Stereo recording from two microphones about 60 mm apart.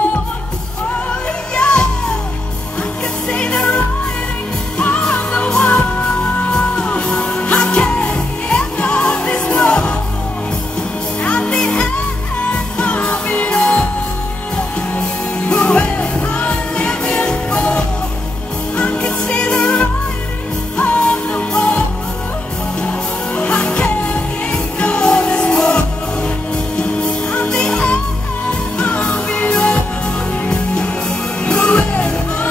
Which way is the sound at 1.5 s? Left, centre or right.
Centre.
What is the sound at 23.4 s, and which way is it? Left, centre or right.
Music, centre.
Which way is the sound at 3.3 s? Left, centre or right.
Centre.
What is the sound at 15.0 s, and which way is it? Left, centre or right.
Music, centre.